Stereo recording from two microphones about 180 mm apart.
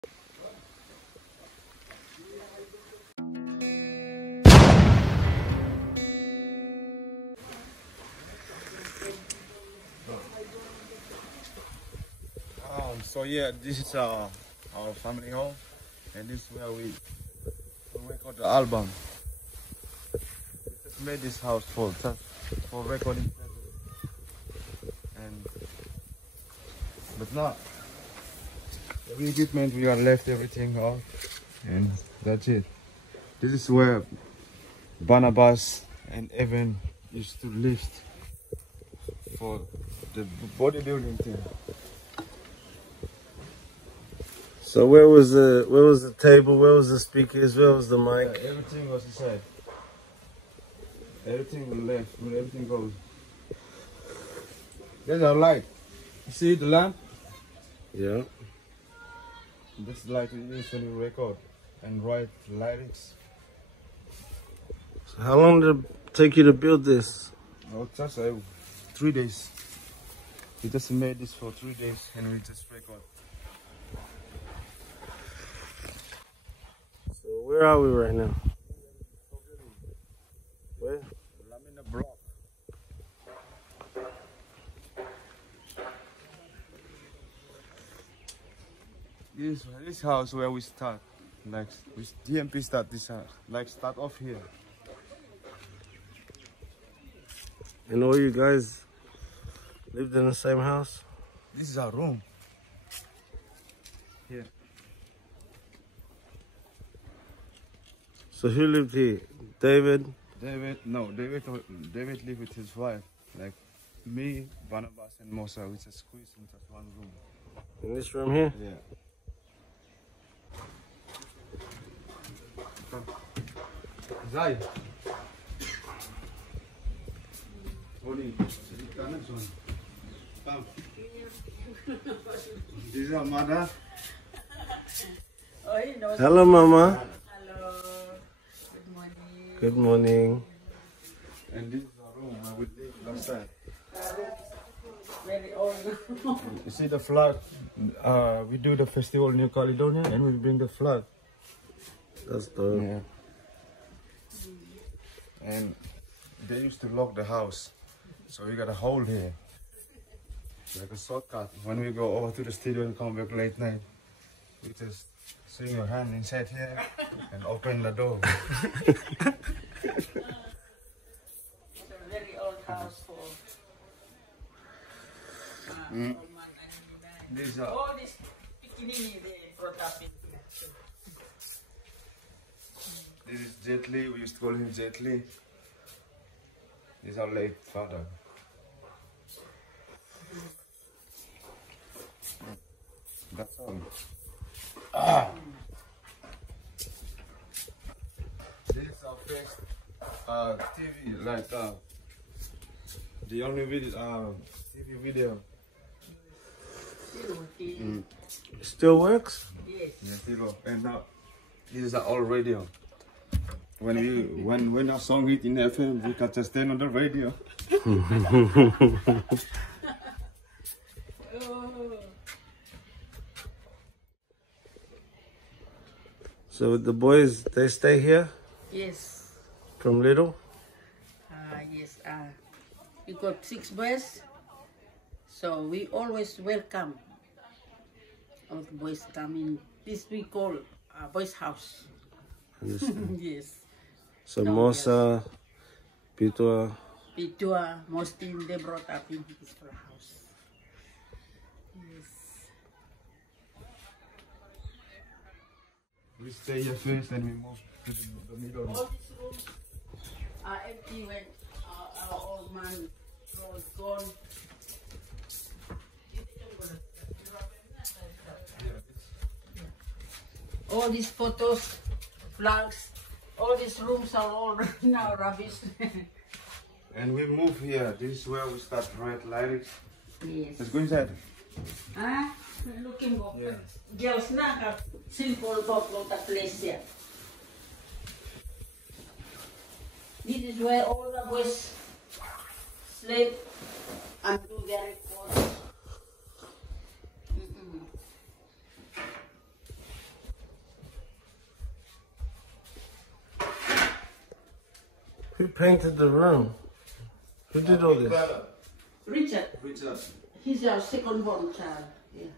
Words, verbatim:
Um, so yeah, this is uh, our family home, and this is where we, we record the album. We just made this house for for recording, and but now the equipment we are left everything off, and that's it. This is where Barnabas and Evan used to lift for the bodybuilding thing. So where was the where was the table? Where was the speakers? Where was the mic? Yeah, everything was inside. Everything was left. Where everything goes. There's our light. You see the lamp? Yeah. This is the light we use when we record and write lyrics. So how long did it take you to build this? Oh, just uh, three days. We just made this for three days and we just record. Where are we right now? Where? Lamina block. This this house where we start. Like we D M P start this house. Like start off here. And all you guys lived in the same house? This is our room. Here. So who lived here? David? David, no, David David lived with his wife. Like me, Barnabas and Mosa, we just squeezed into one room. In this room here? Yeah. Zai. Oli, come. This is our mother. Hello, Mama. Good morning. And this is our room where we lived last time. Very old. You see the flag? Uh, we do the festival in New Caledonia and we bring the flag. That's the yeah. And they used to lock the house, so we got a hole here, like a shortcut. When we go over to the studio and come back late night, we just swing your hand inside here and open the door. It's a very old house for Hmm. This one. Oh, this bikini, the protapin. This is Jet Li. We used to call him Jet Li. This is our late father. That's all. Ah. This is our first uh, T V, like uh, the only video, uh, T V video. Still working. Mm. Still works? Yes. Yeah, still. And now this is our old radio. When we when when our song hit in F M, we can just stand on the radio. So the boys, they stay here? Yes. From little? Uh, yes. Uh, we got six boys, so we always welcome all the boys coming. This we call a boys' house. Yes. So no, Mosa, yes. Pitua. Pitua, Mostin, they brought up in this house. Yes. We stay here first and we move to the middle. All these rooms are empty when our, our old man was gone. All these photos, flags, all these rooms are all now rubbish. And we move here. This is where we start to write lyrics. Yes. Let's go inside. Ah, looking for yeah. Girls na simple about the place here. This is where all the boys sleep and do their reports. Who painted the room? Who did all this? Richard. Richard. He's our second born child. Yeah.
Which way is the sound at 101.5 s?
20° left (ahead or behind).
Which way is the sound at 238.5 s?
Centre (ahead or behind).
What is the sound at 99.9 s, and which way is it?
Speech, 5° right (ahead or behind).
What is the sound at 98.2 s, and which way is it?
Speech, 15° right (ahead or behind).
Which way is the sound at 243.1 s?
Centre (ahead or behind).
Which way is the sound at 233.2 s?
Centre (ahead or behind).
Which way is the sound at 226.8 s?
5° right (ahead or behind).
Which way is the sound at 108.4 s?
10° right (ahead or behind).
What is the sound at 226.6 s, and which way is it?
Speech, 15° right (ahead or behind).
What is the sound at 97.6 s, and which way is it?
Zipper, 10° right (ahead or behind).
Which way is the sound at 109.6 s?
Centre (ahead or behind).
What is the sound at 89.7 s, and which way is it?
Speech, 5° left (ahead or behind).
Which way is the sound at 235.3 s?
Centre (ahead or behind).